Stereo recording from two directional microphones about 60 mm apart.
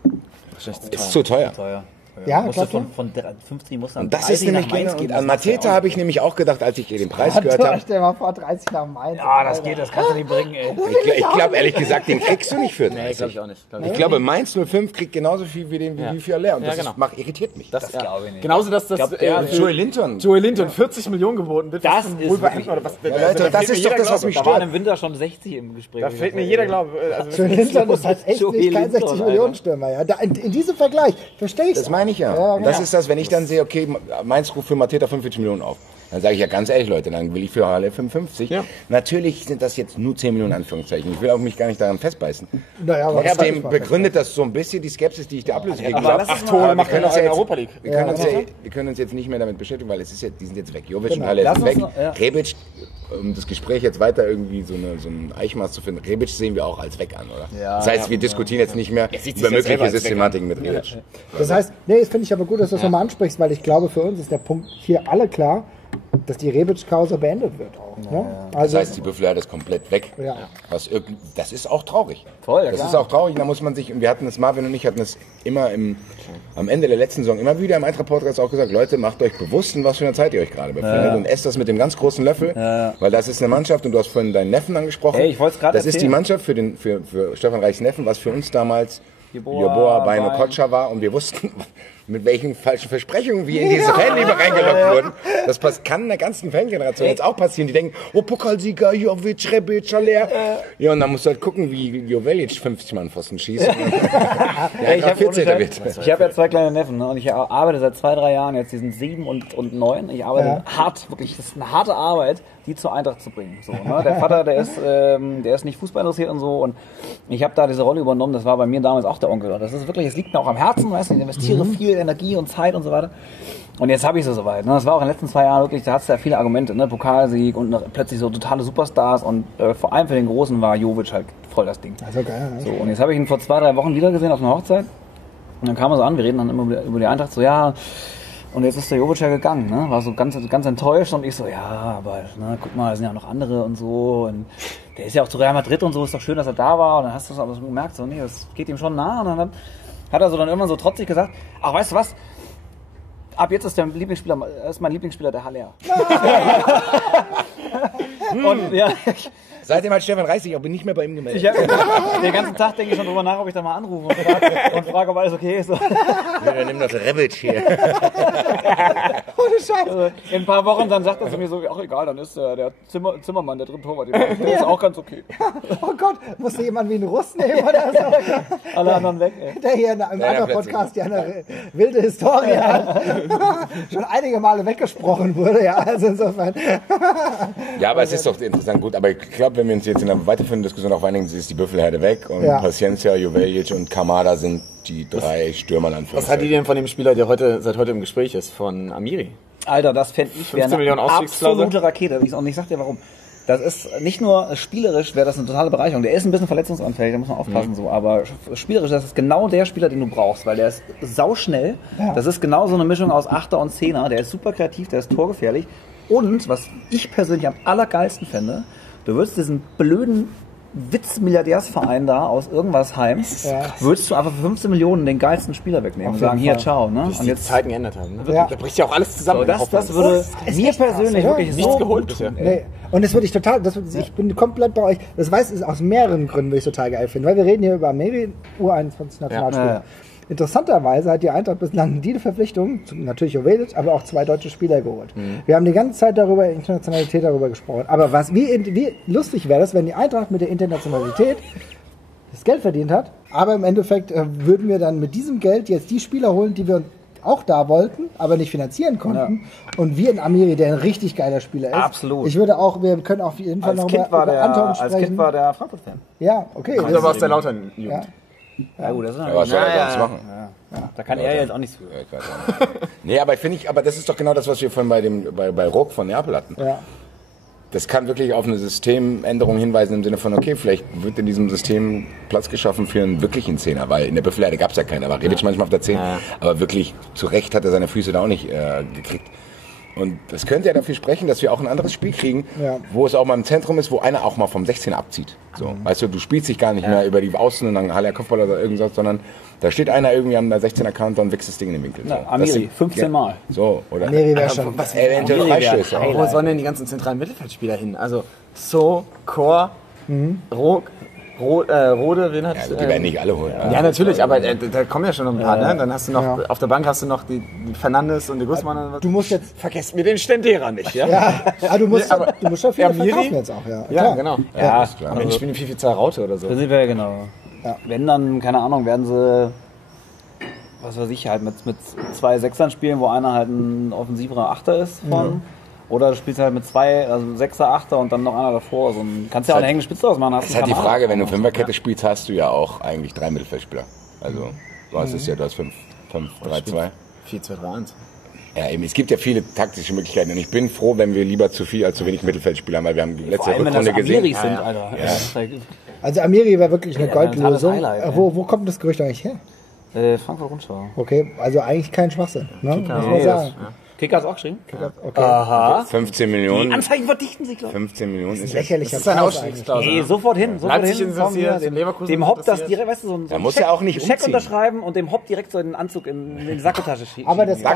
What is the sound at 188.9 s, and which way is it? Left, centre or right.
Speech, right.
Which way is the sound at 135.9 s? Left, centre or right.
Left.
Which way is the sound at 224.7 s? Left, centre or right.
Left.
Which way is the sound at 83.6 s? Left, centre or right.
Right.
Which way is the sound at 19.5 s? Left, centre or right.
Right.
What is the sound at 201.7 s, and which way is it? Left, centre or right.
Speech, left.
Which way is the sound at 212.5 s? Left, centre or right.
Left.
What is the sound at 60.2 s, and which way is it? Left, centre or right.
Speech, right.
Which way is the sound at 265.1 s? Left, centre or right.
Left.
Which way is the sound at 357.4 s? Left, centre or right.
Left.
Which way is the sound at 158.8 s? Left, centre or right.
Left.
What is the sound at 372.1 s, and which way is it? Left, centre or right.
Speech, left.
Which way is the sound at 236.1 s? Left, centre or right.
Centre.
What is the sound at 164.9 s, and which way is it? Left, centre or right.
A man's voice, left.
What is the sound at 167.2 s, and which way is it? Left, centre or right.
Speech, right.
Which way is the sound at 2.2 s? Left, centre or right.
Centre.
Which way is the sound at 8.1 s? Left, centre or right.
Centre.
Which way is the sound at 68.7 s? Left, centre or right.
Right.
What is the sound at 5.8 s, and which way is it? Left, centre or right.
A man's voice, right.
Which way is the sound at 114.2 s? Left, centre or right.
Left.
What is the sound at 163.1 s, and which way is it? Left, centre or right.
A man's voice, left.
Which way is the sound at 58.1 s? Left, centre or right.
Right.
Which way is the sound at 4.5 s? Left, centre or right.
Right.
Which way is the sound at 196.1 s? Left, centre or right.
Centre.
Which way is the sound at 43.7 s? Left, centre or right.
Right.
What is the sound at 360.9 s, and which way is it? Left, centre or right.
Speech, centre.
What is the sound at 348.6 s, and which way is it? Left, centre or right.
Speech, right.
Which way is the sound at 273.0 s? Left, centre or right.
Right.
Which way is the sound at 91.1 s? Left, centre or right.
Right.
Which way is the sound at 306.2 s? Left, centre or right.
Centre.